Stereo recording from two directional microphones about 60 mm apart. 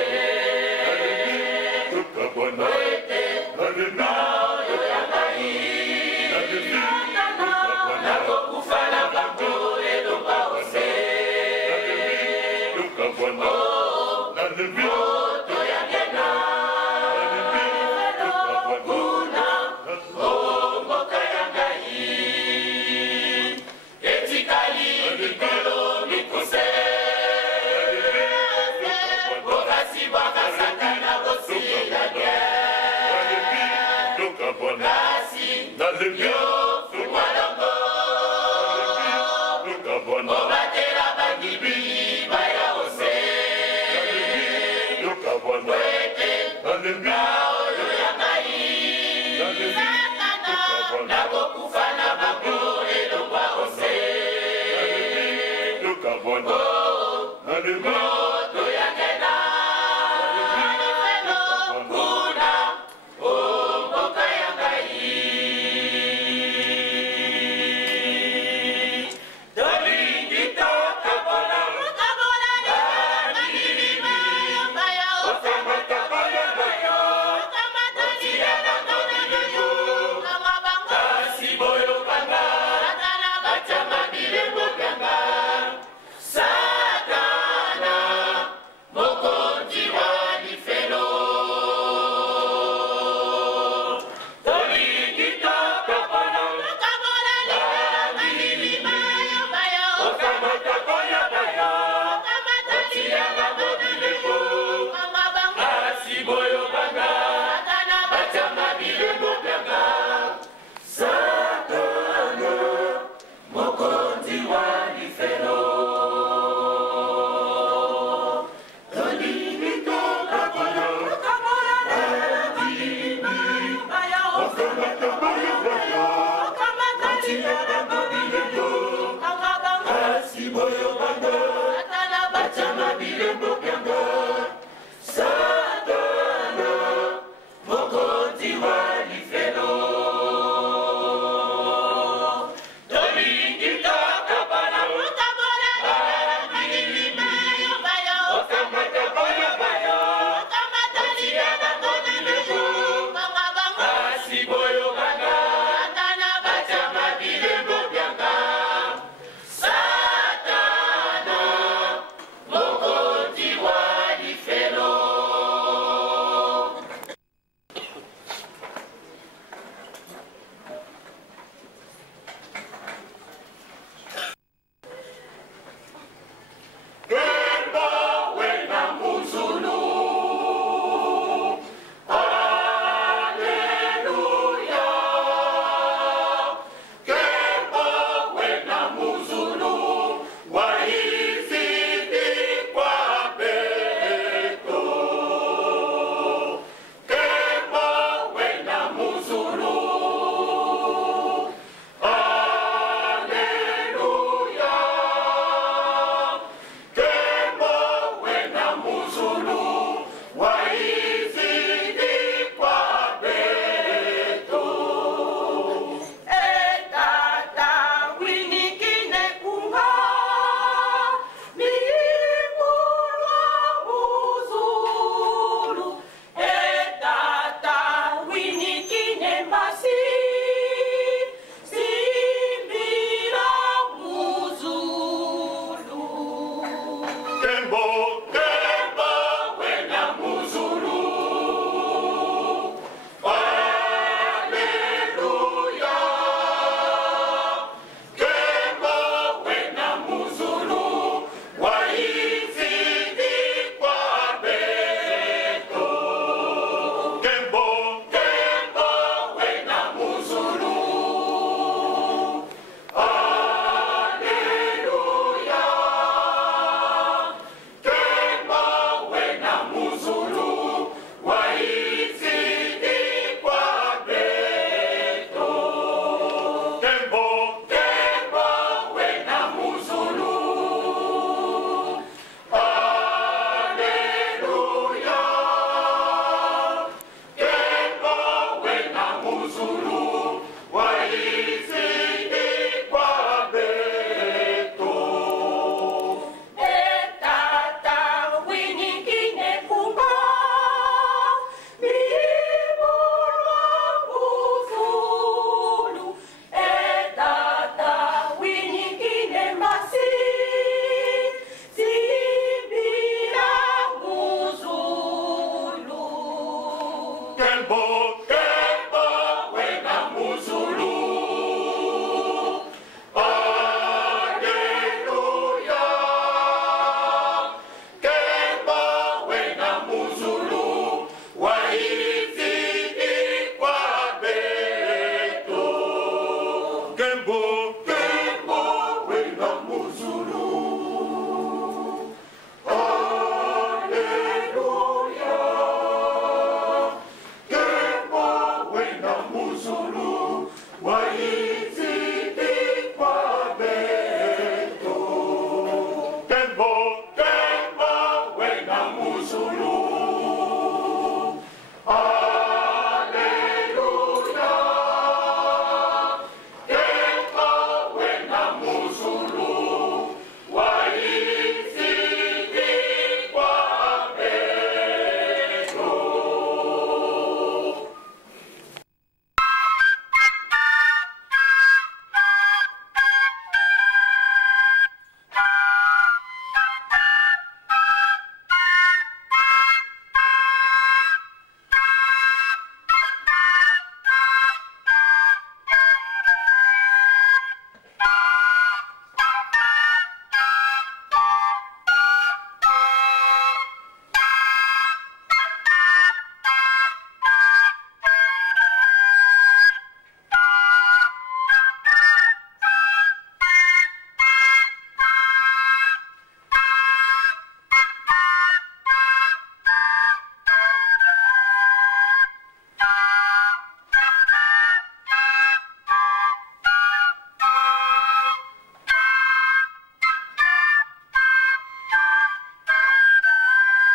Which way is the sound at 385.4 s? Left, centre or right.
Left.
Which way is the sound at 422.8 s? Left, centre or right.
Left.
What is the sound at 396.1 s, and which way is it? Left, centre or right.
Flute, left.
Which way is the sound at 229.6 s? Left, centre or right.
Centre.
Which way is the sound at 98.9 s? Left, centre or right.
Centre.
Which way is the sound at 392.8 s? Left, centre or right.
Left.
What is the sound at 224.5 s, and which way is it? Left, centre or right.
Choir, left.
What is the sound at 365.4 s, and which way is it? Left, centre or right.
Music, left.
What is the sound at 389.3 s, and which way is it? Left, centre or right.
Music, left.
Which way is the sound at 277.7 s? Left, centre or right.
Left.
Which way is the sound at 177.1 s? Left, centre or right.
Centre.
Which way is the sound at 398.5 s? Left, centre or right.
Left.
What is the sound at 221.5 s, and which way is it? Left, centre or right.
Singing, left.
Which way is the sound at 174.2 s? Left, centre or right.
Centre.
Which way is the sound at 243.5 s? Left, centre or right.
Centre.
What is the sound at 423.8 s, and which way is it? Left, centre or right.
Flute, left.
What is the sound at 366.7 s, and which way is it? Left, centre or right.
Choir, left.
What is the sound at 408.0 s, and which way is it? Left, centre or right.
Music, left.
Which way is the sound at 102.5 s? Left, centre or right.
Right.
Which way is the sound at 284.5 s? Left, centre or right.
Left.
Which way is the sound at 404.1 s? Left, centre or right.
Centre.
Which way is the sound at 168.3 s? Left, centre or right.
Right.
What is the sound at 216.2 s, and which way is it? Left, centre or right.
A capella, left.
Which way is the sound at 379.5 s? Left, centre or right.
Right.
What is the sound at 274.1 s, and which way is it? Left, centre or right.
Choir, left.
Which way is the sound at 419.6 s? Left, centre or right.
Left.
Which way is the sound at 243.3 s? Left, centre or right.
Centre.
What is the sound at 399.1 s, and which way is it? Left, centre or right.
Flute, centre.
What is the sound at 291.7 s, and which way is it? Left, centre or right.
Choir, left.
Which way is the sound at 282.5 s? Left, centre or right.
Left.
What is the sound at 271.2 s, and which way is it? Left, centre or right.
Choir, left.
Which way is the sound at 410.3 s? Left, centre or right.
Left.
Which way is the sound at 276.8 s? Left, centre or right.
Left.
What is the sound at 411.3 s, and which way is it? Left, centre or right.
Flute, left.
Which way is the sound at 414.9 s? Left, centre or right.
Left.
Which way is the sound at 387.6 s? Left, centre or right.
Left.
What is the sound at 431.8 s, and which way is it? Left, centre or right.
Flute, right.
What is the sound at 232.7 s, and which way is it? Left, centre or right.
Choir, centre.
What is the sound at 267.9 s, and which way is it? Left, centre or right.
Choir, left.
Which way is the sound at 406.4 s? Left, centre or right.
Left.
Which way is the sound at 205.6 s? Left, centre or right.
Left.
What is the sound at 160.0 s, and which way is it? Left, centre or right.
Choir, right.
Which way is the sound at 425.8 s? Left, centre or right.
Left.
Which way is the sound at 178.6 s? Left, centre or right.
Right.